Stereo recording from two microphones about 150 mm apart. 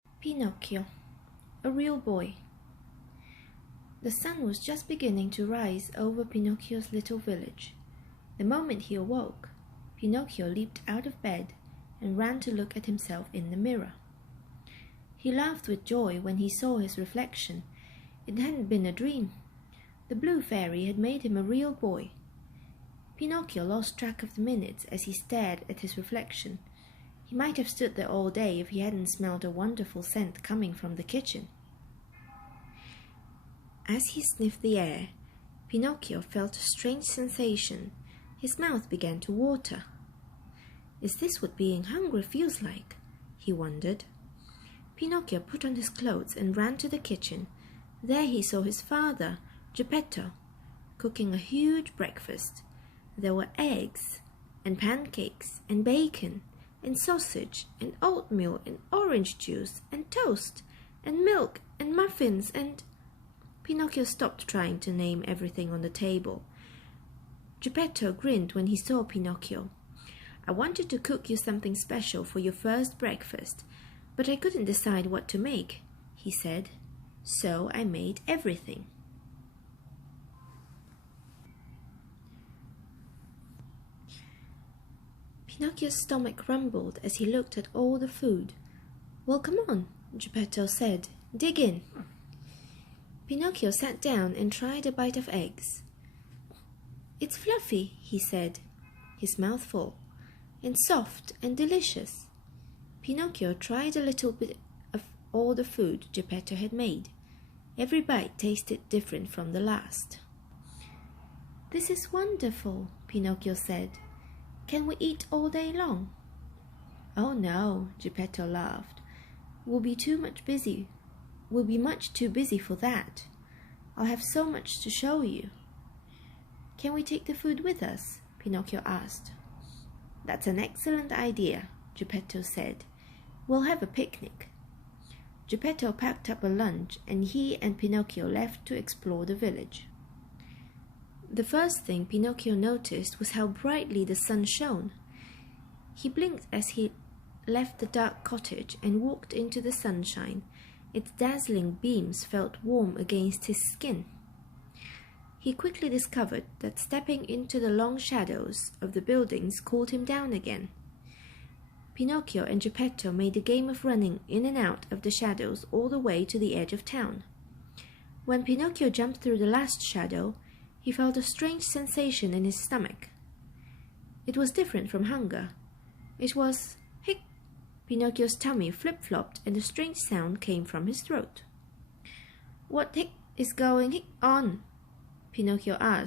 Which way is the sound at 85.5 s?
55° left (ahead or behind).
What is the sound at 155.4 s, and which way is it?
A woman's voice, 70° left (ahead or behind).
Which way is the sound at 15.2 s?
55° left (ahead or behind).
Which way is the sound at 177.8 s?
70° left (ahead or behind).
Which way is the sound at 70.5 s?
70° left (ahead or behind).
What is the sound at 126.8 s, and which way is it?
A woman's voice, 50° left (ahead or behind).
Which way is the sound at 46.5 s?
65° left (ahead or behind).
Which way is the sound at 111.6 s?
50° left (ahead or behind).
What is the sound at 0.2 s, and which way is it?
A woman's voice, 50° left (ahead or behind).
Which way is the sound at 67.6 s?
70° left (ahead or behind).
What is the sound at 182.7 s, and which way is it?
A woman's voice, 55° left (ahead or behind).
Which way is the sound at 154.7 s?
65° left (ahead or behind).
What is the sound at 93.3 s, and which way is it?
Speech, 55° left (ahead or behind).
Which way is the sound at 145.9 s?
65° left (ahead or behind).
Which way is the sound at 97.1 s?
55° left (ahead or behind).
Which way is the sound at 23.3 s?
55° left (ahead or behind).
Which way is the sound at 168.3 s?
65° left (ahead or behind).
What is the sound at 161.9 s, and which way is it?
A woman's voice, 65° left (ahead or behind).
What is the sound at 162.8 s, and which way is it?
Speech, 70° left (ahead or behind).